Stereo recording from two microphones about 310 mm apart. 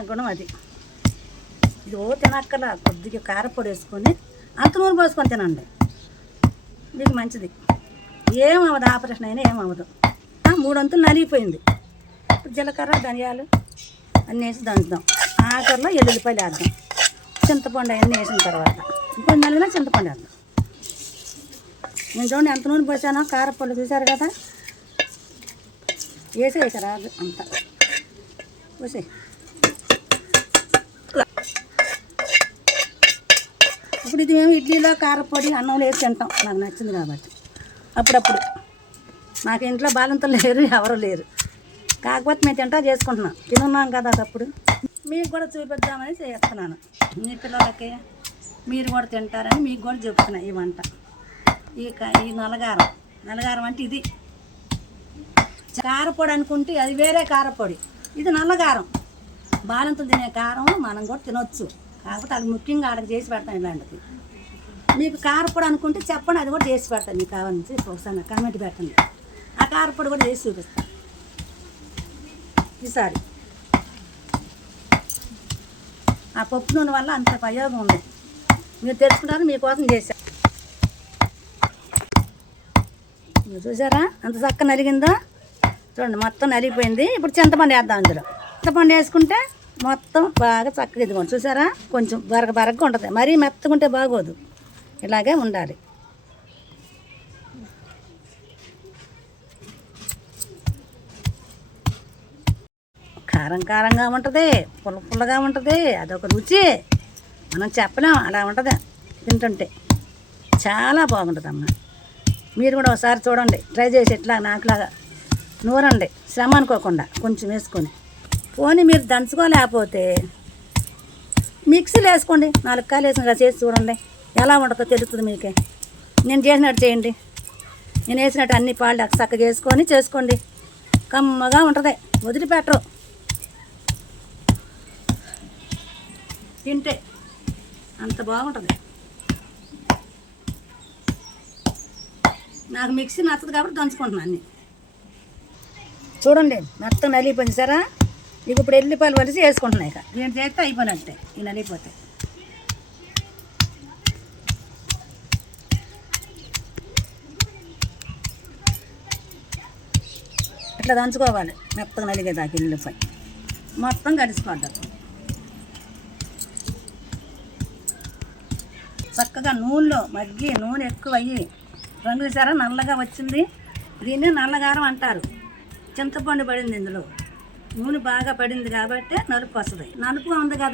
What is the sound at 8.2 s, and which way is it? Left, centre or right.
Speech, centre.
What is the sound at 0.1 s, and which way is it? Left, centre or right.
Speech, centre.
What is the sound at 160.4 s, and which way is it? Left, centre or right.
Speech, centre.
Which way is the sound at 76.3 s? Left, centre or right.
Centre.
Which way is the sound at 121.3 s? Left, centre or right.
Centre.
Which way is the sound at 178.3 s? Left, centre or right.
Centre.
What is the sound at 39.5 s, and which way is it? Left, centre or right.
Speech, centre.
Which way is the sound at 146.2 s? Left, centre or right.
Centre.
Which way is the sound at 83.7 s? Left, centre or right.
Centre.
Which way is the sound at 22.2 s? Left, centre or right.
Centre.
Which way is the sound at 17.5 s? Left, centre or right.
Centre.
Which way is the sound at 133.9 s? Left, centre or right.
Centre.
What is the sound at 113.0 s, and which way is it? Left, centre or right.
Speech, centre.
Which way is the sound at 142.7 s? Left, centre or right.
Centre.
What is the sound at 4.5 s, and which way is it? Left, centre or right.
Speech, centre.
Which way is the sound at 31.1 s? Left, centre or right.
Centre.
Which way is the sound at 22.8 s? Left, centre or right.
Centre.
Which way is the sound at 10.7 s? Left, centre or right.
Centre.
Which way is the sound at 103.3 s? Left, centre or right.
Centre.